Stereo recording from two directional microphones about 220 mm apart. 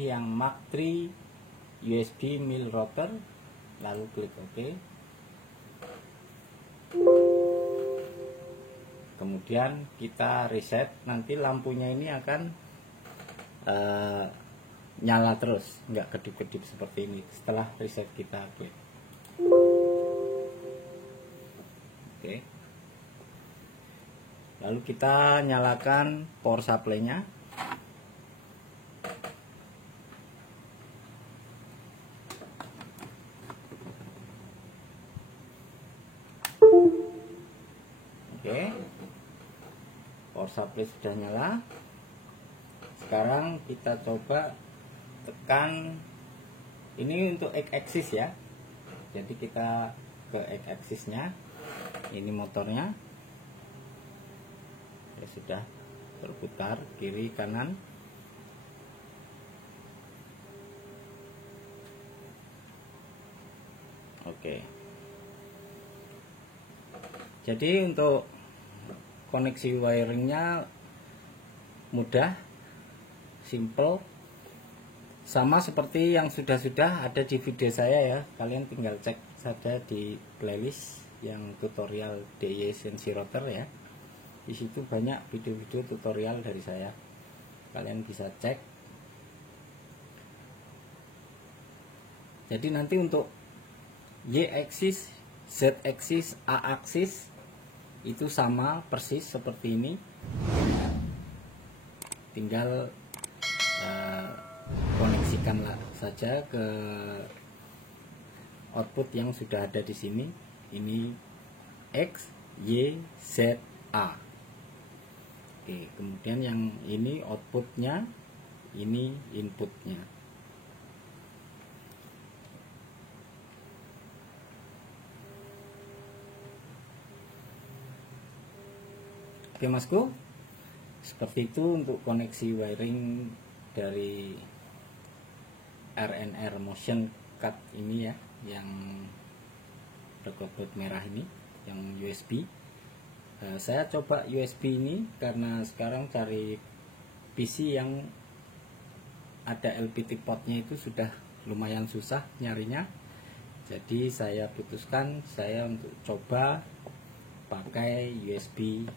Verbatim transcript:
yang Mark tiga U S B mill router, lalu klik OK. Kemudian kita reset, nanti lampunya ini akan uh, nyala terus, nggak kedip-kedip seperti ini setelah reset kita klik. Oke. Lalu kita nyalakan power supply-nya. Oke. Power supply sudah nyala. Sekarang kita coba tekan, ini untuk X axis ya. Jadi kita ke X axisnya. Ini motornya. Ya, sudah berputar kiri kanan. Oke. Jadi untuk koneksi wiringnya mudah, simple, sama seperti yang sudah-sudah ada di video saya ya. Kalian tinggal cek saja di playlist yang tutorial D I Y Sensi router ya. Di situ banyak video-video tutorial dari saya. Kalian bisa cek. Jadi nanti untuk Y axis, Z axis, A axis itu sama persis seperti ini. Tinggal uh, koneksikan saja ke output yang sudah ada di sini. Ini X, Y, Z, A. Oke, kemudian yang ini outputnya, ini inputnya. Oke Masku, seperti itu untuk koneksi wiring dari R N R Motion Card ini ya, yang berkode merah ini, yang U S B. Nah, saya coba U S B ini karena sekarang cari P C yang ada L P T portnya itu sudah lumayan susah nyarinya. Jadi saya putuskan saya untuk coba pakai U S B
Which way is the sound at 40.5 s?
35° left (ahead or behind).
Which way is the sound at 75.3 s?
45° left (ahead or behind).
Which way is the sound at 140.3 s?
40° left (ahead or behind).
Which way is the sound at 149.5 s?
40° left (ahead or behind).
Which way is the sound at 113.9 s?
40° left (ahead or behind).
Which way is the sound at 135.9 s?
40° left (ahead or behind).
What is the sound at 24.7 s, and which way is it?
Speech, 35° left (ahead or behind).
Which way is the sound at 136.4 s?
40° left (ahead or behind).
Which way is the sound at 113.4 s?
40° left (ahead or behind).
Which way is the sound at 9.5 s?
35° left (ahead or behind).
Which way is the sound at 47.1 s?
35° left (ahead or behind).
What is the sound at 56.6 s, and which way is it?
Speech, 40° left (ahead or behind).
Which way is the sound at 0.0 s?
30° left (ahead or behind).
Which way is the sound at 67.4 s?
40° left (ahead or behind).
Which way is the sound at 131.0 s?
40° left (ahead or behind).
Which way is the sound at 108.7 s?
40° left (ahead or behind).